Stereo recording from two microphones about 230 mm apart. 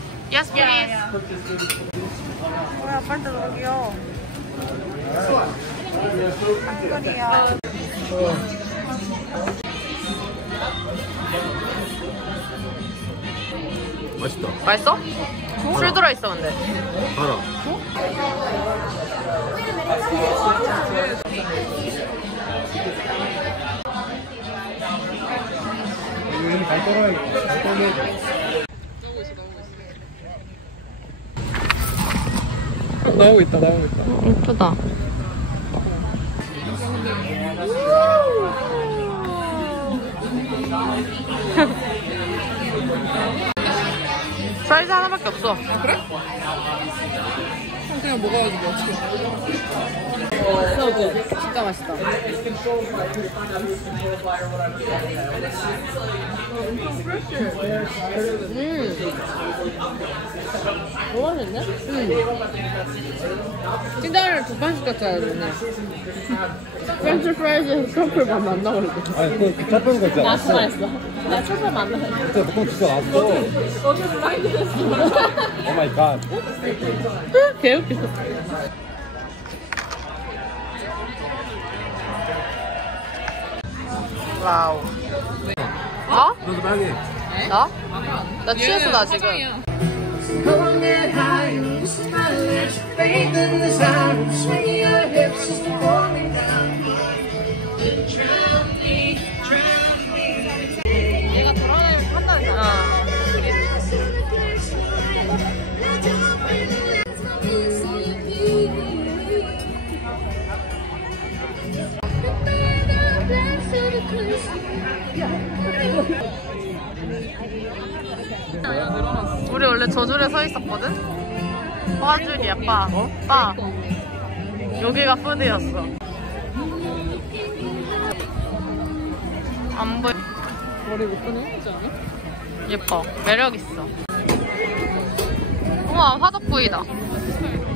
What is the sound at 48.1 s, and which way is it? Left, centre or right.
Speech, right.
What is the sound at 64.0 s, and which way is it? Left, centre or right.
Speech, centre.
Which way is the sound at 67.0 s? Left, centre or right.
Centre.